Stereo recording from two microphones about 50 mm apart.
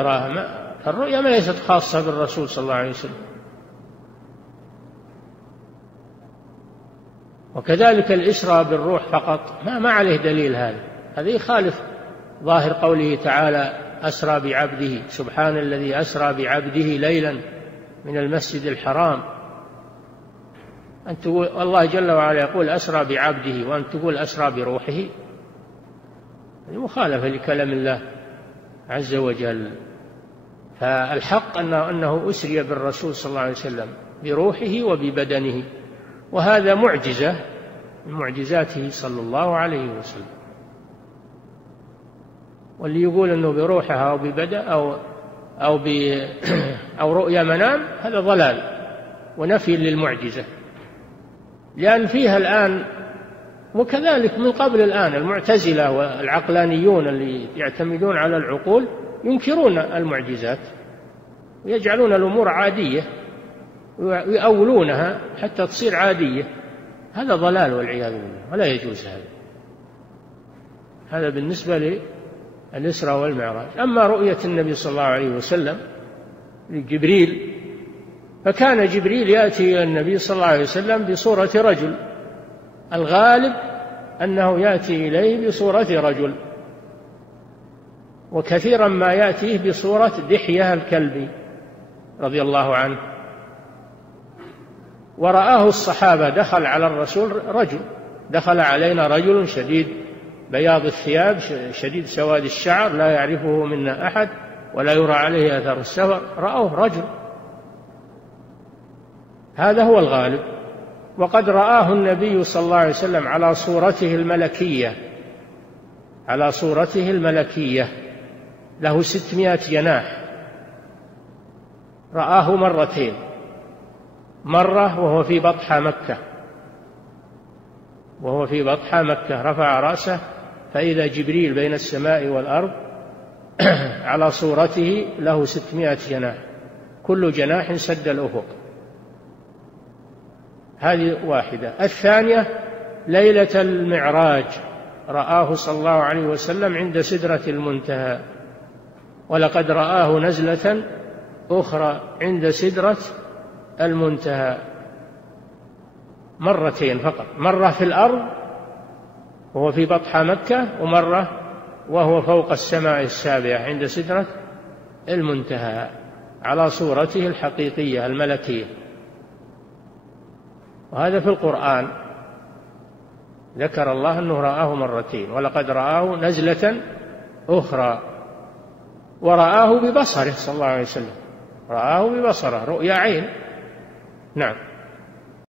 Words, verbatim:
الرؤيا ما ليست خاصة بالرسول صلى الله عليه وسلم. وكذلك الإسراء بالروح فقط ما ما عليه دليل، هذا هذا يخالف ظاهر قوله تعالى أسرى بعبده، سبحان الذي أسرى بعبده ليلا من المسجد الحرام. أن تقول الله جل وعلا يقول أسرى بعبده وأن تقول أسرى بروحه، مخالفة لكلام الله عز وجل. فالحق أنه, أنه أسري بالرسول صلى الله عليه وسلم بروحه وببدنه، وهذا معجزة من معجزاته صلى الله عليه وسلم. واللي يقول أنه بروحها أو ببدن أو أو ب أو رؤيا منام هذا ضلال ونفي للمعجزة، لأن فيها الآن وكذلك من قبل الآن المعتزلة والعقلانيون اللي يعتمدون على العقول ينكرون المعجزات ويجعلون الأمور عادية ويأولونها حتى تصير عادية. هذا ضلال والعياذ بالله، ولا يجوز هذا. هذا بالنسبة للإسراء والمعراج. أما رؤية النبي صلى الله عليه وسلم لجبريل، فكان جبريل يأتي إلى النبي صلى الله عليه وسلم بصورة رجل، الغالب أنه يأتي إليه بصورة رجل، وكثيرا ما يأتيه بصورة دحية الكلبي رضي الله عنه. ورآه الصحابة، دخل على الرسول رجل، دخل علينا رجل شديد بياض الثياب شديد سواد الشعر لا يعرفه منا أحد ولا يرى عليه أثر السفر، رأوه رجل، هذا هو الغالب. وقد رآه النبي صلى الله عليه وسلم على صورته الملكية، على صورته الملكية، له ستمائة جناح، رآه مرتين، مرة وهو في بطحة مكة، وهو في بطحة مكة رفع رأسه فإذا جبريل بين السماء والأرض على صورته له ستمائة جناح، كل جناح سد الأفق. هذه واحدة. الثانية ليلة المعراج، رآه صلى الله عليه وسلم عند سدرة المنتهى، ولقد رآه نزلة أخرى عند سدرة المنتهى، مرتين فقط، مرة في الأرض وهو في بطحة مكة، ومرة وهو فوق السماء السابعة عند سدرة المنتهى على صورته الحقيقية الملكية. وهذا في القرآن ذكر الله أنه رآه مرتين، ولقد رآه نزلة أخرى. ورآه ببصره صلى الله عليه وسلم، رآه ببصره، رؤيا عين. نعم.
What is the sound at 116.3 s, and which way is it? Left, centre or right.
A man's voice, left.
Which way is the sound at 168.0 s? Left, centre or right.
Centre.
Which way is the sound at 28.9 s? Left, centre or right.
Left.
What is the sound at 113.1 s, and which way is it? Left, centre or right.
Speech, centre.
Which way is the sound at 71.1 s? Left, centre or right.
Centre.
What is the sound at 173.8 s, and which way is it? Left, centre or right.
A man's voice, centre.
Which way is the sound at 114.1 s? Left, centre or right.
Centre.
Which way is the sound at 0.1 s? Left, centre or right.
Centre.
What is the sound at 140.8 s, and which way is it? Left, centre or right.
A man's voice, left.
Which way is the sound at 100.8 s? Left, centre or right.
Left.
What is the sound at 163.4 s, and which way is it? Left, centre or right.
A man's voice, centre.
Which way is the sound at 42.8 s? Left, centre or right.
Left.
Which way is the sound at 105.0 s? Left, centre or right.
Left.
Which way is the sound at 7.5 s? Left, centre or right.
Left.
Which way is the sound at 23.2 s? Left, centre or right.
Centre.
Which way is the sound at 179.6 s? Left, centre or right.
Left.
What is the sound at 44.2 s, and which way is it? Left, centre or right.
A man's voice, left.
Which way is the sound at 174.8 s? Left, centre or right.
Left.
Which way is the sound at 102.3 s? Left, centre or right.
Centre.